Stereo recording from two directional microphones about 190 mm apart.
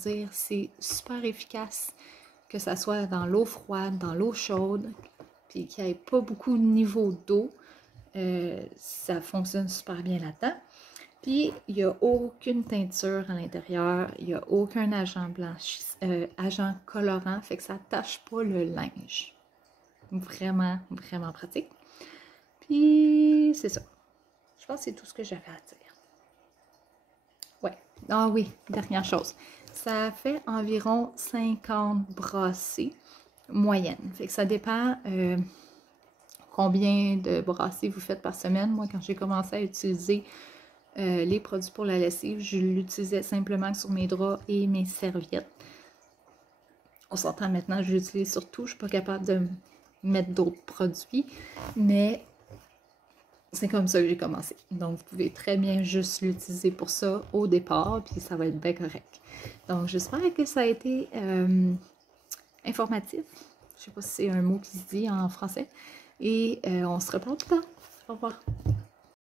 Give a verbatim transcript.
C'est super efficace, que ça soit dans l'eau froide, dans l'eau chaude, puis qu'il n'y ait pas beaucoup de niveau d'eau. Euh, ça fonctionne super bien là-dedans. Puis, il n'y a aucune teinture à l'intérieur, il n'y a aucun agent blanchi, euh, agent colorant, fait que ça ne tache pas le linge. Vraiment, vraiment pratique. Puis, c'est ça. Je pense que c'est tout ce que j'avais à dire. Ouais. Ah oui, dernière chose. Ça fait environ cinquante brassées moyennes. Fait que ça dépend euh, combien de brassées vous faites par semaine. Moi, quand j'ai commencé à utiliser euh, les produits pour la lessive, je l'utilisais simplement sur mes draps et mes serviettes. On s'entend maintenant, je l'utilise sur tout. Je ne suis pas capable de mettre d'autres produits, mais c'est comme ça que j'ai commencé. Donc, vous pouvez très bien juste l'utiliser pour ça au départ, puis ça va être bien correct. Donc, j'espère que ça a été euh, informatif. Je ne sais pas si c'est un mot qui se dit en français. Et euh, on se reprend tout le temps. Au revoir.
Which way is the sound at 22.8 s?
40° right (ahead or behind).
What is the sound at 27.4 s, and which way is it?
Speech, 10° left (ahead or behind).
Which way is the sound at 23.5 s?
10° left (ahead or behind).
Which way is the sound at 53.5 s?
10° left (ahead or behind).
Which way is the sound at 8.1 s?
5° left (ahead or behind).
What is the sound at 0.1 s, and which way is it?
Speech, 10° left (ahead or behind).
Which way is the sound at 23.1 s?
40° right (ahead or behind).